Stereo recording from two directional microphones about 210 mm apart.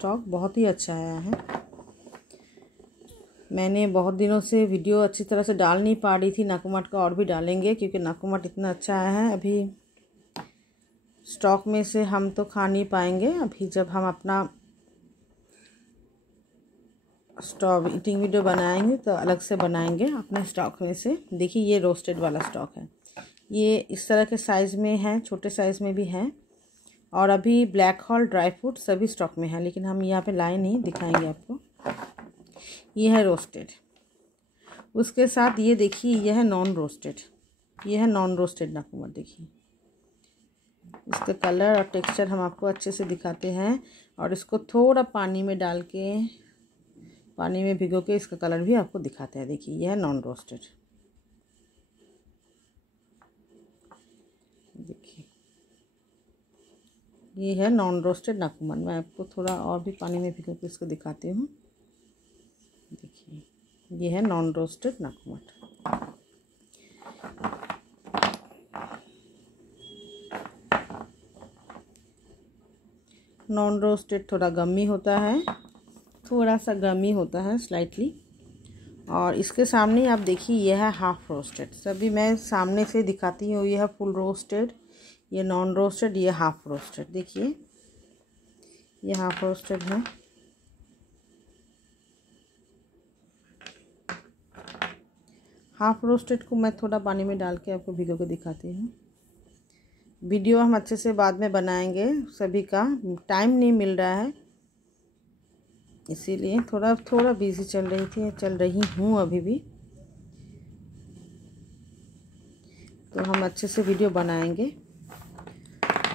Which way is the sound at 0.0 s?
25° left (ahead or behind).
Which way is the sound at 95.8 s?
20° left (ahead or behind).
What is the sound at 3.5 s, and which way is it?
Speech, 25° left (ahead or behind).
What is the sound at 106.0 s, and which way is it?
A woman's voice, 20° left (ahead or behind).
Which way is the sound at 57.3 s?
20° left (ahead or behind).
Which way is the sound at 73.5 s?
20° left (ahead or behind).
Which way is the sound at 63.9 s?
20° left (ahead or behind).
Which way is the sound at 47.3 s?
20° left (ahead or behind).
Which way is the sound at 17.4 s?
20° left (ahead or behind).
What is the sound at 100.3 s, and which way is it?
A woman's voice, 20° left (ahead or behind).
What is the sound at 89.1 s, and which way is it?
Speech, 15° left (ahead or behind).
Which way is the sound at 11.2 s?
20° left (ahead or behind).